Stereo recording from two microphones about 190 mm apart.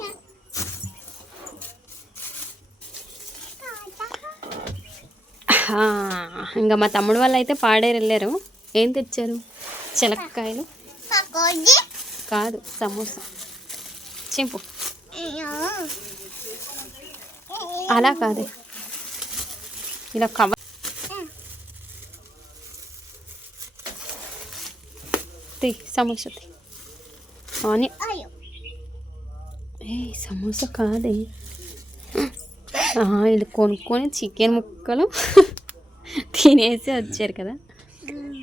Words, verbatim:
ఇంకా మా తమ్ముడు వాళ్ళు అయితే పాడేరు వెళ్ళారు. ఏం తెచ్చారు? చిలక్కాయలు కాదు, సమోసా. చింపు అలా కాదు, ఇలా కవర్. తీ సమోసా తీ. అని ఏ సమోసా కాదే, ఇది కొనుక్కొని చికెన్ ముక్కలు తినేసి వచ్చారు కదా.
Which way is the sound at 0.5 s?
15° left (ahead or behind).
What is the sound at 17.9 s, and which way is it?
Speech, centre (ahead or behind).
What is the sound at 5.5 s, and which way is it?
Speech, 10° right (ahead or behind).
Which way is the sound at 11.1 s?
20° left (ahead or behind).